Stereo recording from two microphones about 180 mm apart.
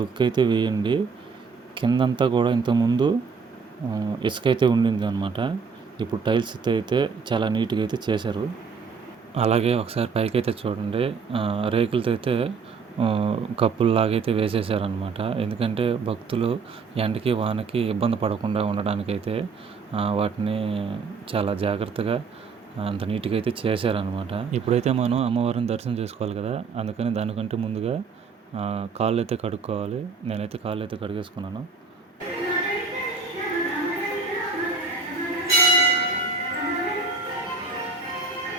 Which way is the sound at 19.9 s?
30° right (ahead or behind).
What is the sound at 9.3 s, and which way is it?
Speech, 35° right (ahead or behind).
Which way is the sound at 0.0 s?
25° right (ahead or behind).